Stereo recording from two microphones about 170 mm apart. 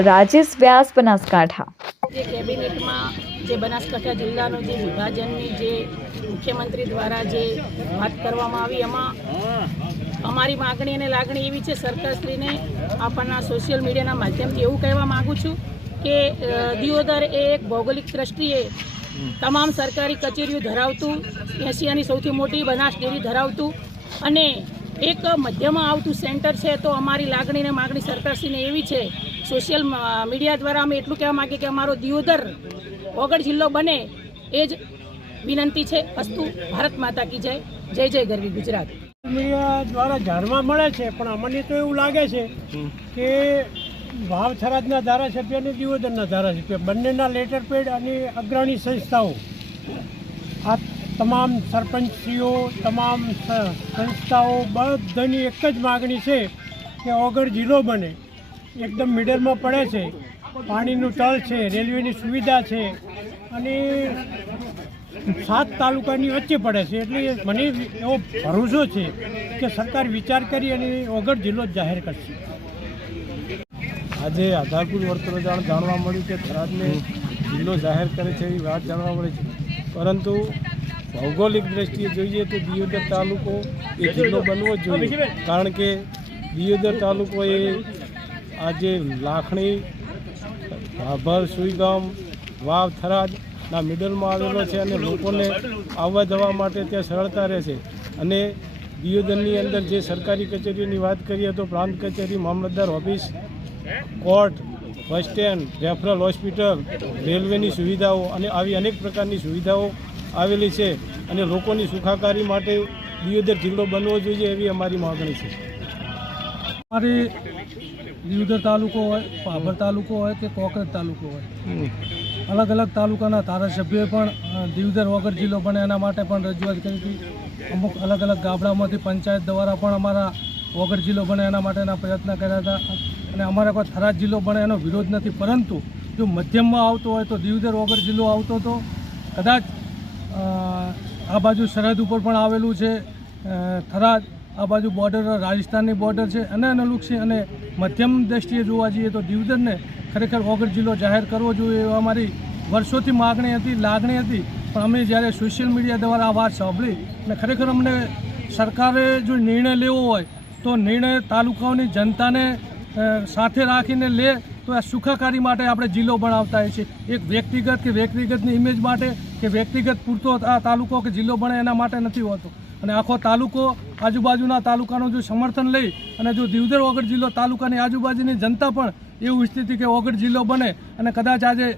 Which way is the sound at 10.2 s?
5° right (ahead or behind).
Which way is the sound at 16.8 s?
40° right (ahead or behind).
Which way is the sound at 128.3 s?
10° right (ahead or behind).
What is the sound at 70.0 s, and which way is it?
Speech, 45° right (ahead or behind).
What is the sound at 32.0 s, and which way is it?
Speech, 40° right (ahead or behind).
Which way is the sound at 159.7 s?
40° right (ahead or behind).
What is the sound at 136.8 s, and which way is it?
Speech, 10° right (ahead or behind).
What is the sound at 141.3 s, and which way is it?
Speech, 10° right (ahead or behind).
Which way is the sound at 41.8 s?
45° right (ahead or behind).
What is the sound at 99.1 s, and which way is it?
A man's voice, 40° right (ahead or behind).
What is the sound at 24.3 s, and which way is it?
Speech, 40° right (ahead or behind).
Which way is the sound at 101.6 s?
10° right (ahead or behind).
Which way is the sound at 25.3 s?
10° right (ahead or behind).